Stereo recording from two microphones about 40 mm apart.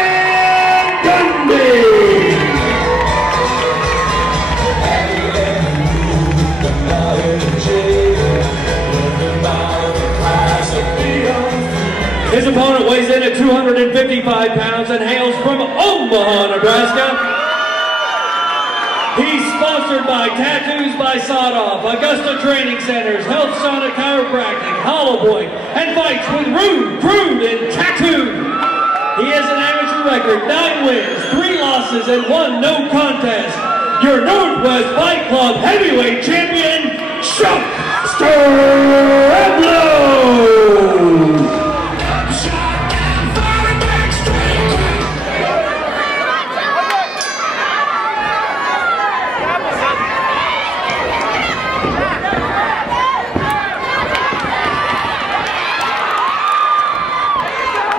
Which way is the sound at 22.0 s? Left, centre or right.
Right.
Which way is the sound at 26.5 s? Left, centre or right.
Right.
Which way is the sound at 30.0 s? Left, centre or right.
Right.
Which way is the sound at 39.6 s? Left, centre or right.
Centre.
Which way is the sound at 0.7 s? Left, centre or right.
Centre.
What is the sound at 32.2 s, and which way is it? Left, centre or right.
Speech, right.